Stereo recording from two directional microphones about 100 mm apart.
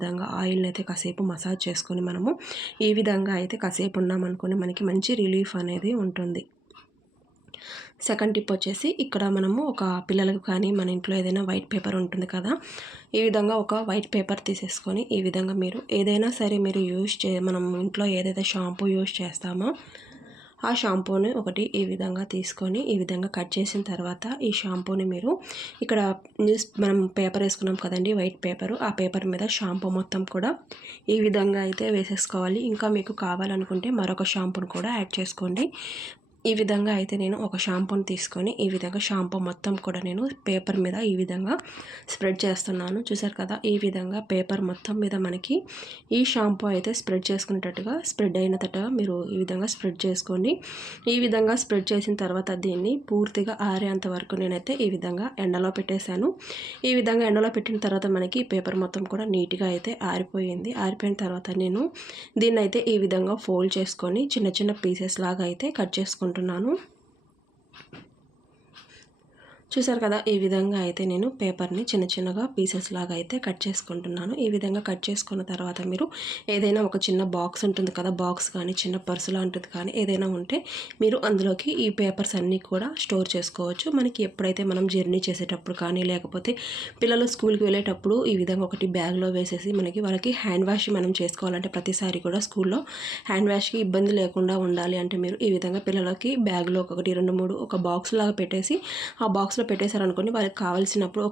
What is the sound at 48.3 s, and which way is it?
Speech, 35° right (ahead or behind).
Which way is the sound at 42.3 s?
40° right (ahead or behind).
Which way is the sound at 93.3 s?
45° right (ahead or behind).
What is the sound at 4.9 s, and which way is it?
Speech, 40° right (ahead or behind).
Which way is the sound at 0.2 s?
40° right (ahead or behind).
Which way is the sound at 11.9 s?
25° right (ahead or behind).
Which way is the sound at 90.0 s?
45° right (ahead or behind).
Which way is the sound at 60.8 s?
40° right (ahead or behind).